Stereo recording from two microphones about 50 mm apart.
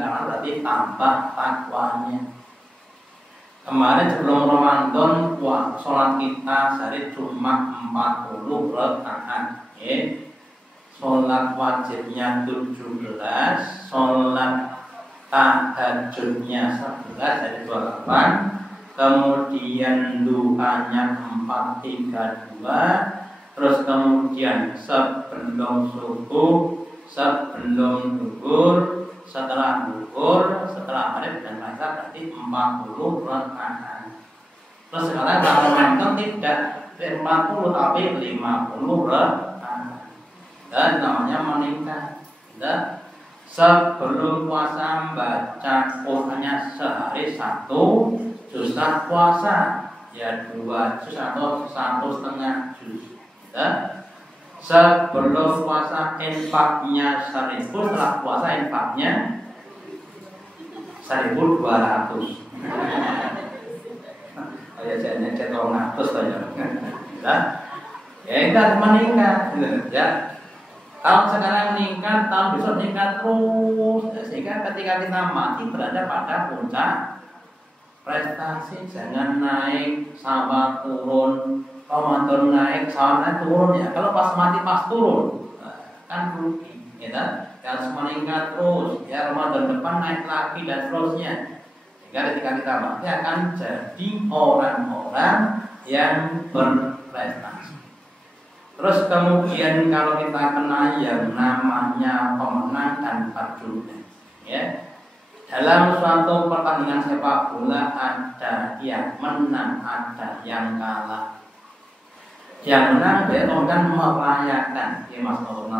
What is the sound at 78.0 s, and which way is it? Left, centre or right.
Mantra, right.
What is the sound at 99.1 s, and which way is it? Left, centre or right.
Speech, centre.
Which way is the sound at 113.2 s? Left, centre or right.
Centre.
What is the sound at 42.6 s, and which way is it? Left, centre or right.
Speech, right.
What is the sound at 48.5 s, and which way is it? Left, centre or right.
A man's voice, centre.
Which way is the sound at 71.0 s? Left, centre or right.
Right.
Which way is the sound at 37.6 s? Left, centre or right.
Centre.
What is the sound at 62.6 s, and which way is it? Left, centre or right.
Speech, centre.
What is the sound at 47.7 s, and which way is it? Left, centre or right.
Speech, centre.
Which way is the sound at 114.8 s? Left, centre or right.
Centre.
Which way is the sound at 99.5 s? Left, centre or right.
Right.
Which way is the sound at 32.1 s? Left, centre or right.
Right.